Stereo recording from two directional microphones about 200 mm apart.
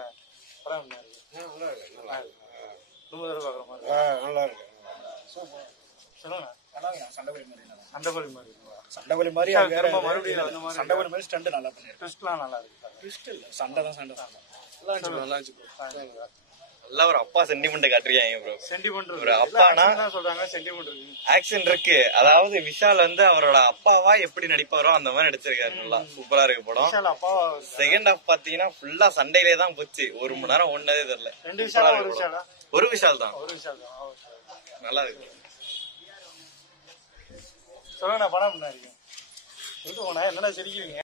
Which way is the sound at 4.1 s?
55° right (ahead or behind).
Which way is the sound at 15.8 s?
20° left (ahead or behind).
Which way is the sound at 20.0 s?
15° left (ahead or behind).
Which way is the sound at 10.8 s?
45° right (ahead or behind).